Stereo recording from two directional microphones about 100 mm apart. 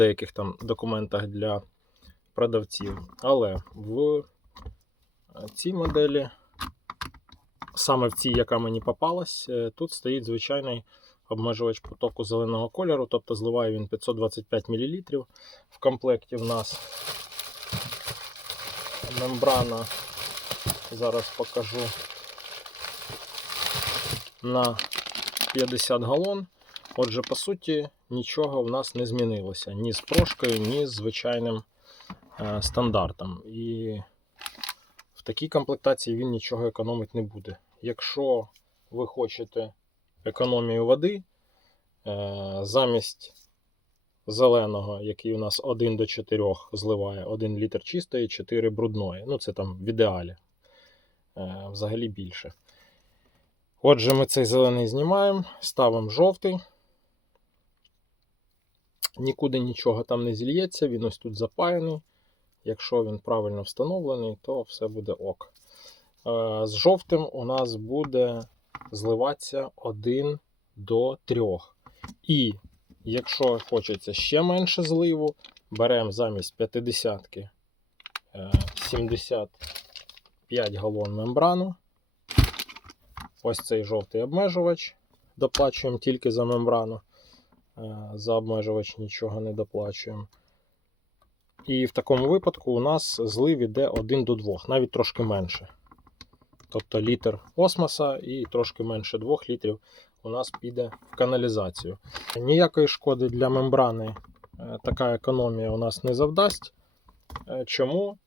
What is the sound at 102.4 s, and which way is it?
Speech, 30° left (ahead or behind).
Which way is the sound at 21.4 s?
35° left (ahead or behind).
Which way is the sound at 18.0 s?
25° right (ahead or behind).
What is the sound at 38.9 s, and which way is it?
Speech, 55° left (ahead or behind).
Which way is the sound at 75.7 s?
35° left (ahead or behind).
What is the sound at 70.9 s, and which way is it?
Speech, 60° left (ahead or behind).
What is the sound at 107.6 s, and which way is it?
Speech, 20° left (ahead or behind).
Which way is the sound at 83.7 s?
40° left (ahead or behind).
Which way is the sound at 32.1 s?
20° left (ahead or behind).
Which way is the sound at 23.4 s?
30° right (ahead or behind).